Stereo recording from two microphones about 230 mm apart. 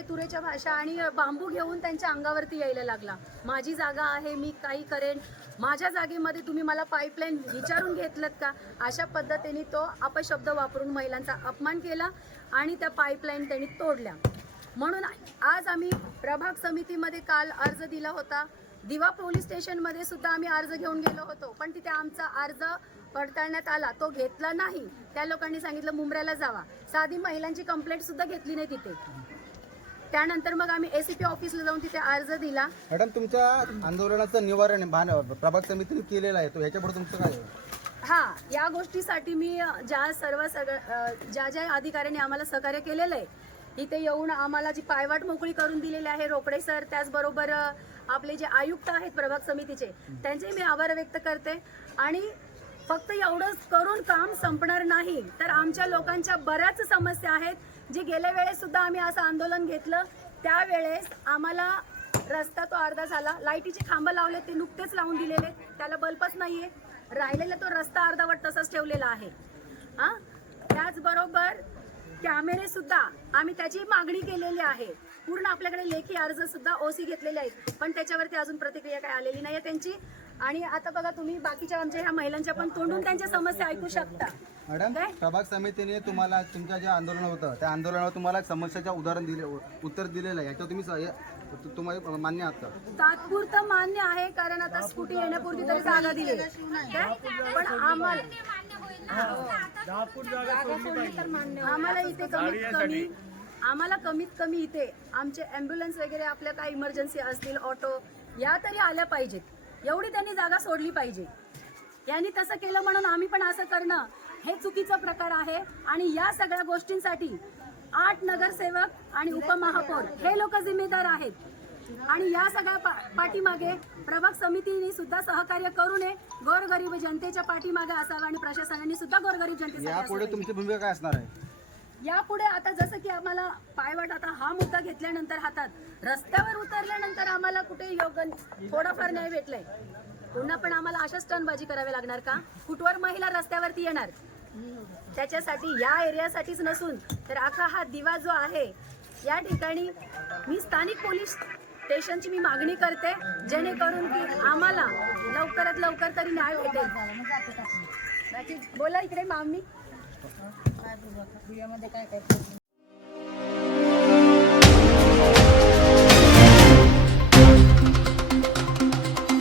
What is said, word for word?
तुरेच्या भाषा आणि बांबू घेऊन त्यांच्या अंगावरती यायला लागला. माझी जागा आहे, मी काही करेन, माझ्या जागेमध्ये तुम्ही मला पाईपलाईन विचारून घेतलं का, अशा पद्धतीने तो अपशब्द वापरून महिलांचा अपमान केला आणि त्या पाईपलाईन त्यांनी तोडल्या. म्हणून आज आम्ही प्रभाग समितीमध्ये काल अर्ज दिला होता. दिवा पोलीस स्टेशनमध्ये सुद्धा आम्ही अर्ज घेऊन गेलो होतो, पण तिथे आमचा अर्ज पडताळण्यात आला, तो घेतला नाही. त्या लोकांनी सांगितलं मुंब्र्याला जावा. साधी महिलांची कंप्लेंट सुद्धा घेतली नाही तिथे. त्यानंतर मग आम्ही एसीपी ऑफिसला जाऊन तिथे अर्ज दिला. मॅडम, तुमच्या आंदोलनाचं निवारण प्रभाग समितीने केलेलं आहे, तो ह्याच्यापुढे तुमचं काय आहे? हां, या गोष्टीसाठी मी ज्या सर्व सगळं ज्या ज्या अधिकाऱ्यांनी आम्हाला सहकार्य केलेलं आहे, इथे येऊन आम्हाला जी पायवाट मोकळी करून दिलेली आहे, रोकडे सर, त्याचबरोबर आपले जे आयुक्त आहेत प्रभाग समितीचे, त्यांचे मी आभार व्यक्त करते. आणि फक्त एवढंच करून काम संपणार नाही, तर आमच्या लोकांच्या बऱ्याच समस्या आहेत, जे गेल्या वेळेस सुद्धा आम्ही असं आंदोलन घेतलं. त्यावेळेस आम्हाला रस्ता तो अर्धा झाला, लाईटीचे खांब लावले ते नुकतेच लावून दिलेले, त्याला बल्बच नाहीये, राहिलेला तो रस्ता अर्धावट तसाच ठेवलेला आहे. हां, त्याचबरोबर कॅमेरे सुद्धा आम्ही त्याची मागणी केलेली आहे. पूर्ण आपल्याकडे लेखी अर्ज सुद्धा ओसी घेतलेले आहेत, पण त्याच्यावरती अजून प्रतिक्रिया काय आलेली नाही त्यांची. आणि आता बघा, तुम्ही बाकीच्या आमच्या ह्या महिलांच्या पण तोंडून त्यांच्या समस्या ऐकू शकता. मॅडम, प्रभाग समितीने तुम्हाला तुमच्या जे आंदोलन होतं त्या आंदोलनावर तुम्हाला समस्याच्या उदाहरण दिले उत्तर दिलेलं आहे, याच्यावर तुम्ही तुम्हाला मान्य आहात का? तात्पुरतं मान्य आहे, कारण आता स्कूटी येण्यापूर्वी तरी जागा दिली, पण आम्हाला आम्हाला इथे कमीत कमी आम्हाला कमीत कमी इथे आमचे ॲम्ब्युलन्स वगैरे आपल्या काय इमर्जन्सी असतील, ऑटो, या तरी आल्या पाहिजेत. एवढी त्यांनी जागा सोडली पाहिजे. यांनी तसं केलं म्हणून आम्ही पण असं करणं हे चुकीचा प्रकार आहे. आणि या सगळ्या गोष्टींसाठी आठ नगरसेवक आणि उपमहापौर हे लोक जिम्मेदार आहेत. आणि या सगळ्या पा पाठीमागे प्रभाग समितीने सुद्धा सहकार्य करू नये, गोरगरीब जनतेच्या पाठीमागे असावं आणि प्रशासनाने सुद्धा गोरगरीब जनतेसाठी. यापुढे तुमची भूमिका काय असणार आहे? यापुढे आता जसं की आम्हाला पायवाट आता हा मुद्दा घेतल्यानंतर हातात, रस्त्यावर उतरल्यानंतर आम्हाला कुठे योग्य थोडाफार न्याय भेटलाय, पुन्हा पण आम्हाला अशाच टर्नबाजी करावी लागणार का? कुठवर महिला रस्त्यावरती येणार? त्याच्यासाठी या एरियासाठीच नसून तर अख्खा हा दिवा जो आहे, या ठिकाणी मी स्थानिक पोलीस स्टेशनची मी मागणी करते, जेणेकरून की आम्हाला लवकरात लवकर तरी न्याय भेटेल. बोला इकडे मामी. काय काय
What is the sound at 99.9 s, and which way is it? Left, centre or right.
Speech, centre.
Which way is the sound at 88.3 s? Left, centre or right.
Centre.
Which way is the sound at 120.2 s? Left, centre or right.
Centre.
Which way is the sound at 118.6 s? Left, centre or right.
Centre.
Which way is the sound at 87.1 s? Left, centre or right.
Right.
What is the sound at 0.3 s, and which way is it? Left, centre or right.
A woman's voice, centre.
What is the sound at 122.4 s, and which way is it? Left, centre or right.
A woman's voice, centre.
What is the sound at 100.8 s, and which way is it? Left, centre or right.
A woman's voice, left.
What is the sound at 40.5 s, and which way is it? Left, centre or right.
Speech, centre.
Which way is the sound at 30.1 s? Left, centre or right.
Centre.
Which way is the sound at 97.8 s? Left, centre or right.
Centre.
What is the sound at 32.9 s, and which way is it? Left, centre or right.
Speech, right.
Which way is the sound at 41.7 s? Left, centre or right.
Centre.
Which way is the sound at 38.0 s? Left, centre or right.
Centre.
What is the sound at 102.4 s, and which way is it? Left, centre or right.
A woman's voice, centre.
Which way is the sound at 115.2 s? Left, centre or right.
Centre.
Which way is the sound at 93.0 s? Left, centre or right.
Centre.